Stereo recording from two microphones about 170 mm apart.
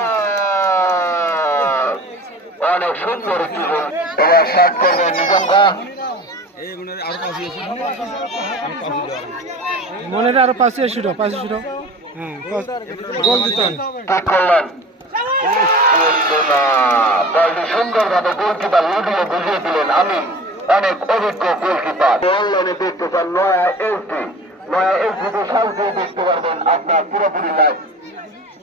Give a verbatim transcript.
অনেক সুন্দর একটি গোল। এবার শার্ট করবেন নিজামদা। মনে আরো পাঁচশো শুটো পাঁচশো শুটো হ্যাঁ গোল দিতে করলেন। বলটি সুন্দরভাবে গোলকিপার লুটিয়ে বুঝিয়ে দিলেন আমিন, অনেক অভিজ্ঞ গোলকিপার। অনলাইনে দেখতে চান নয়া এসডি, নয়া এসডি তো সাল দিয়ে দেখতে পারবেন আপনার পুরোপুরি লাইভ।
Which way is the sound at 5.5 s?
30° left (ahead or behind).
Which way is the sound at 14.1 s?
15° left (ahead or behind).